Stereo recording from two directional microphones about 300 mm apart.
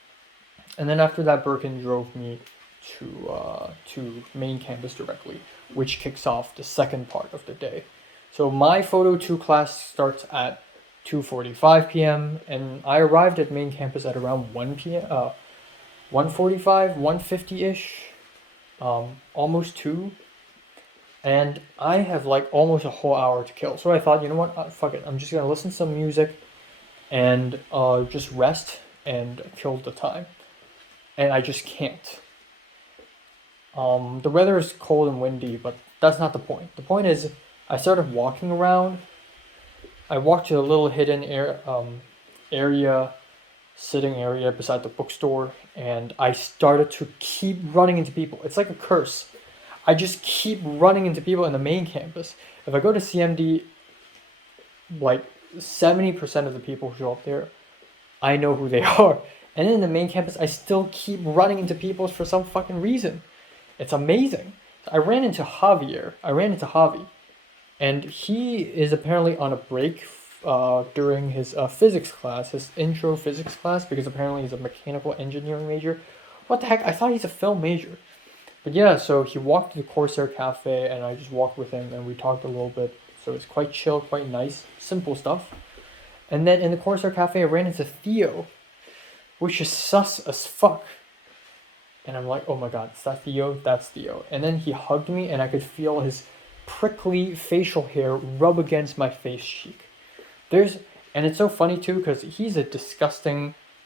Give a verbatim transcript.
And then after that, Birkin drove me to uh, to main campus directly, which kicks off the second part of the day. So my Photo two class starts at two forty-five p.m. and I arrived at main campus at around one p.m. Uh, one forty-five, one fifty-ish, um, almost two. And I have like almost a whole hour to kill. So I thought, you know what, uh, fuck it. I'm just going to listen to some music and uh, just rest and kill the time. And I just can't. Um, the weather is cold and windy, but that's not the point. The point is, I started walking around. I walked to a little hidden air, um, area, sitting area beside the bookstore, and I started to keep running into people. It's like a curse. I just keep running into people in the main campus. If I go to C M D, like seventy percent of the people who show up there, I know who they are. And then in the main campus, I still keep running into people for some fucking reason. It's amazing. I ran into Javier. I ran into Javi. And he is apparently on a break uh, during his uh, physics class, his intro physics class, because apparently he's a mechanical engineering major. What the heck? I thought he's a film major. But yeah, so he walked to the Corsair Cafe, and I just walked with him, and we talked a little bit. So it's quite chill, quite nice, simple stuff. And then in the Corsair Cafe, I ran into Theo, which is sus as fuck. And I'm like, oh my god, is that Theo? That's Theo. And then he hugged me, and I could feel his prickly facial hair rub against my face cheek. There's, and it's so funny too, because he's a disgusting,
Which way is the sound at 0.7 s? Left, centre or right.
Centre.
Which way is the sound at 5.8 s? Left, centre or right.
Centre.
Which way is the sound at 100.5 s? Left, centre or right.
Centre.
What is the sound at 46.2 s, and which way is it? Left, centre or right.
Speech, centre.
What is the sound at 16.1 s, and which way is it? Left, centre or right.
Speech, right.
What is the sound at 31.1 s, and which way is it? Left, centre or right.
Speech, centre.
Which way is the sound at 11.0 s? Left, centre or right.
Centre.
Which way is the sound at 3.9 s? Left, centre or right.
Centre.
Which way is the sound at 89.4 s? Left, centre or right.
Centre.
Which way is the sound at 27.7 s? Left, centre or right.
Centre.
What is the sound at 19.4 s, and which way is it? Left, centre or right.
Speech, centre.